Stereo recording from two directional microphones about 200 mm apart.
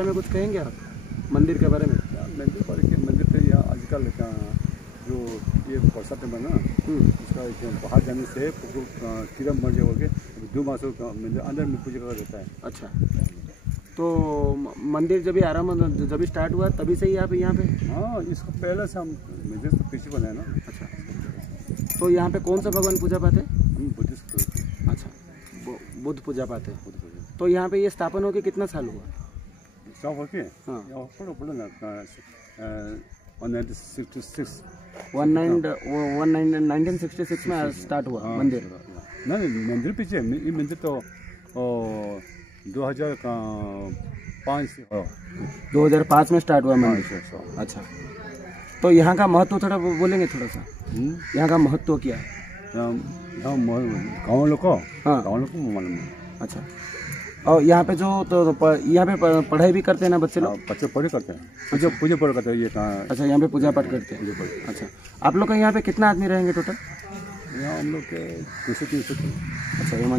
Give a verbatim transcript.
में कुछ कहेंगे आप मंदिर के बारे में? मंदिर पर मंदिर पे आजकल जो ये वर्षा पे बना उसका बाहर जाने से कीड़ा मर जाओगे दो मासों अंदर में पूजा का रहता है। अच्छा, तो मंदिर जब भी आरम्भ जब भी स्टार्ट हुआ तभी से ही आप यहाँ पे? हाँ, इसको पहले से हम मंदिर तो पीछे बनाए ना। अच्छा, तो यहाँ पे कौन सा भगवान पूजा पाते? हम बुद्धिस्ट। अच्छा, बुद्ध पूजा पाते। तो यहाँ पे ये स्थापन होके कितना साल हुआ? स्टाफ होके हाँ नाइनटीन सिक्सटी सिक्स में स्टार्ट हुआ मंदिर। नहीं, मंदिर पीछे ये मंदिर तो दो हज़ार पाँच से दो हज़ार पाँच में स्टार्ट हुआ मंदिर। अच्छा, तो यहाँ का महत्व थोड़ा बोलेंगे थोड़ा सा? यहाँ का महत्व क्या है? गाँव लोग हाँ गाँव लोग को मालूम है। अच्छा, और यहाँ पे जो तो यहाँ पे पढ़ाई भी करते हैं ना बच्चे लोग? बच्चे पढ़ाई करते हैं, पूजा पूजा पाठ करते हैं ये कहाँ? अच्छा, यहाँ पे पूजा पाठ करते हैं। अच्छा, आप लोग का यहाँ पे कितना आदमी रहेंगे टोटल? यहाँ हम लोग के दो सौ तीन सौ। अच्छा,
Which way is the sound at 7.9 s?
15° left (ahead or behind).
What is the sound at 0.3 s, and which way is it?
Speech, 5° right (ahead or behind).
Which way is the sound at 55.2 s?
15° left (ahead or behind).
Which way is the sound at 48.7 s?
10° right (ahead or behind).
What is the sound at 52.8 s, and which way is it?
Speech, 15° left (ahead or behind).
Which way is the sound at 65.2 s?
10° right (ahead or behind).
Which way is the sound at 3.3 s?
15° left (ahead or behind).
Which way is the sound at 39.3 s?
15° left (ahead or behind).